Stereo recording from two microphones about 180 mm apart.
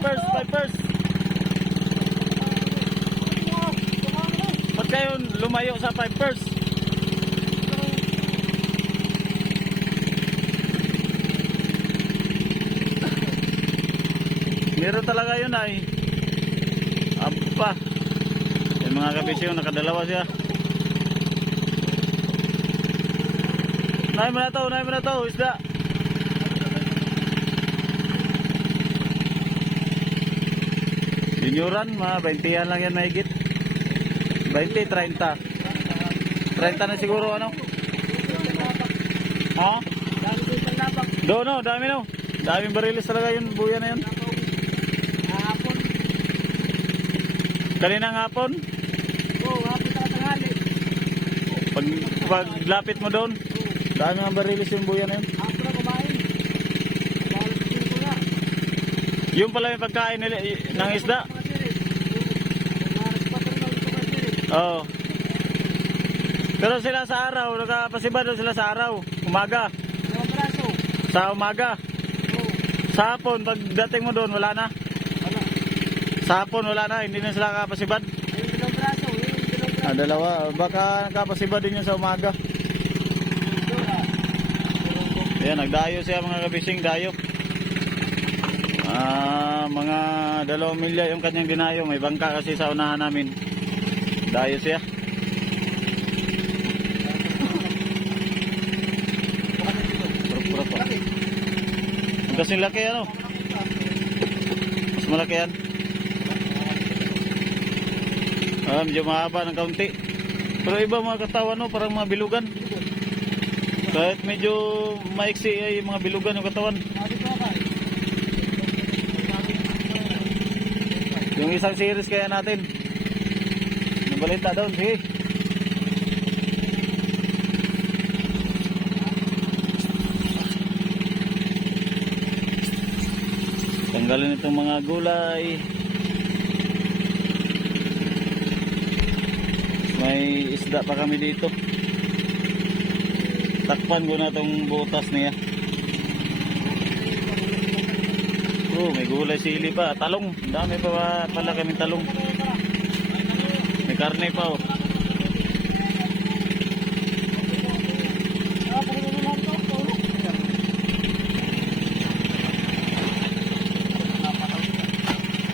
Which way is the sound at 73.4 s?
20° right (ahead or behind).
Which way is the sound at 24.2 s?
10° right (ahead or behind).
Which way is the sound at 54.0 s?
20° left (ahead or behind).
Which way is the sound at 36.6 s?
10° right (ahead or behind).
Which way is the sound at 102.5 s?
5° right (ahead or behind).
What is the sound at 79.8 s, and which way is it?
Speech, 20° left (ahead or behind).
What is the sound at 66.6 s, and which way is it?
Speech, centre (ahead or behind).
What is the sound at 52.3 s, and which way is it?
Speech, 10° right (ahead or behind).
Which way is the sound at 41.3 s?
10° right (ahead or behind).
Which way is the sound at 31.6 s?
5° right (ahead or behind).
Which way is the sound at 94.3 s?
10° right (ahead or behind).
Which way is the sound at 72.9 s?
10° right (ahead or behind).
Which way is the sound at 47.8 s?
10° right (ahead or behind).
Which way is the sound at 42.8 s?
10° left (ahead or behind).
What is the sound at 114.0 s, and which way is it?
A man's voice, centre (ahead or behind).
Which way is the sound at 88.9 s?
5° right (ahead or behind).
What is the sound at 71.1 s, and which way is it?
Mantra, 10° right (ahead or behind).